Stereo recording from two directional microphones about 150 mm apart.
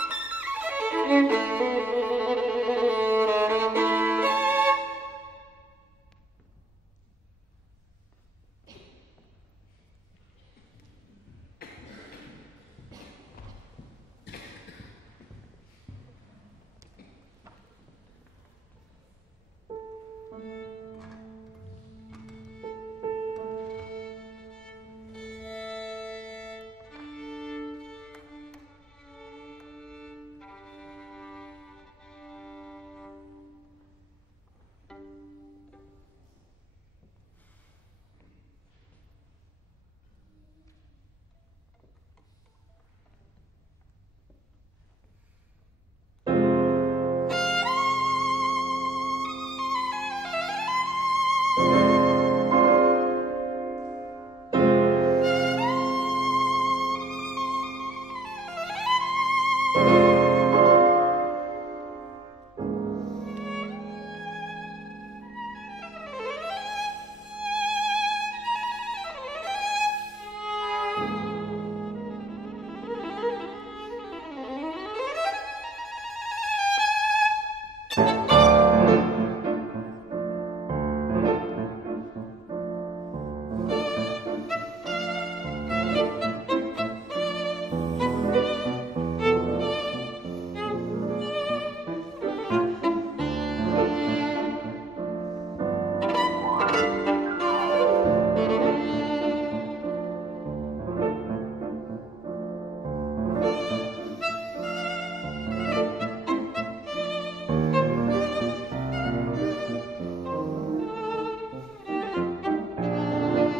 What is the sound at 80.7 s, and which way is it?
Music, 35° right (ahead or behind).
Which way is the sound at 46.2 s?
30° right (ahead or behind).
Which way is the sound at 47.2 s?
Centre (ahead or behind).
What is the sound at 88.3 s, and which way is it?
Music, centre (ahead or behind).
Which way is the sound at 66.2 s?
Centre (ahead or behind).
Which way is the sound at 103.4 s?
Centre (ahead or behind).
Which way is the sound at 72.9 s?
Centre (ahead or behind).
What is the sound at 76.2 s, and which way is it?
Music, 5° left (ahead or behind).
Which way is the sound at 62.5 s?
20° right (ahead or behind).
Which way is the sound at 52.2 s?
25° right (ahead or behind).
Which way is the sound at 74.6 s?
Centre (ahead or behind).